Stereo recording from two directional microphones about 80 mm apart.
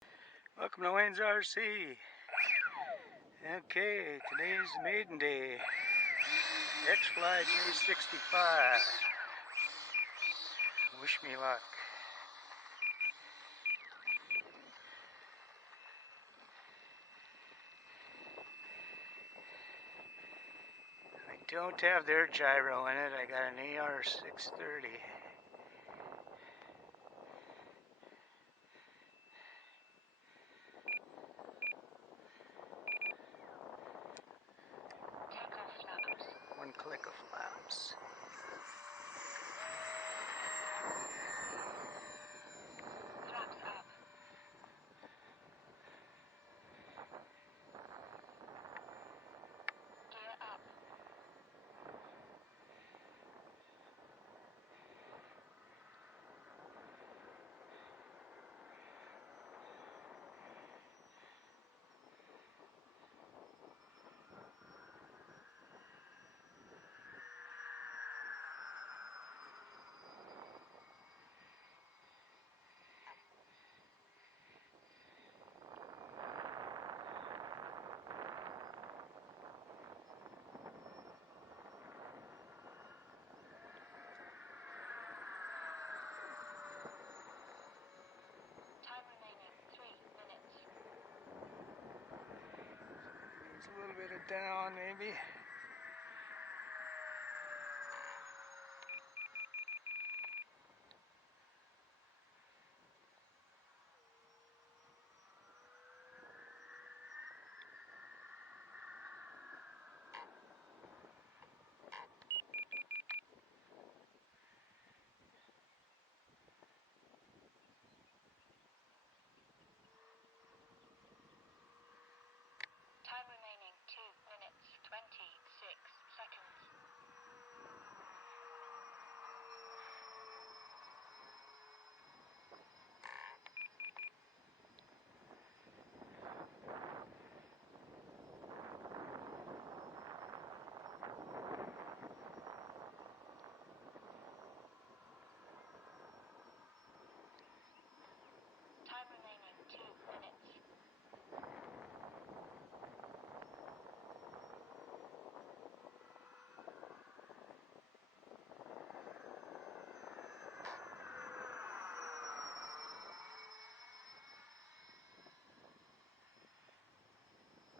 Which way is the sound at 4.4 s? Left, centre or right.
Right.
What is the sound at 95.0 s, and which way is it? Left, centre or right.
Speech, right.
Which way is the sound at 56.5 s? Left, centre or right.
Right.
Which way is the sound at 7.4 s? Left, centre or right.
Right.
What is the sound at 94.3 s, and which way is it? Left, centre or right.
Speech, right.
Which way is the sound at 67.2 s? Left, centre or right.
Centre.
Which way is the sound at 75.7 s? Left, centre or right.
Right.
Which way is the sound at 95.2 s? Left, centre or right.
Right.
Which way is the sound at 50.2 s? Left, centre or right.
Right.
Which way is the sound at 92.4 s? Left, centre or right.
Right.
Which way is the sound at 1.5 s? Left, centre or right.
Centre.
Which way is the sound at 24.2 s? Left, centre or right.
Right.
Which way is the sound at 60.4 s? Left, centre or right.
Right.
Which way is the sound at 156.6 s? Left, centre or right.
Centre.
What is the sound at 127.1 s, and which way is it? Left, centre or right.
Vehicle, centre.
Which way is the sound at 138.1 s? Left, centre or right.
Right.